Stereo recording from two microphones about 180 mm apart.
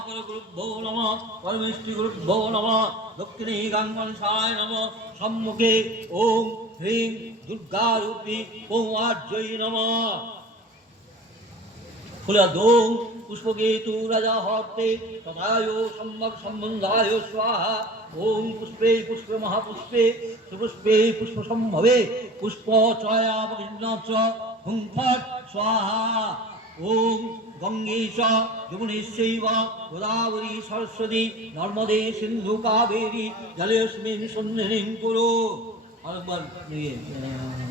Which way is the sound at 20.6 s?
55° right (ahead or behind).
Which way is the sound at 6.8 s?
60° right (ahead or behind).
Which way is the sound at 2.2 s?
35° right (ahead or behind).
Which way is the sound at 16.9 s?
50° right (ahead or behind).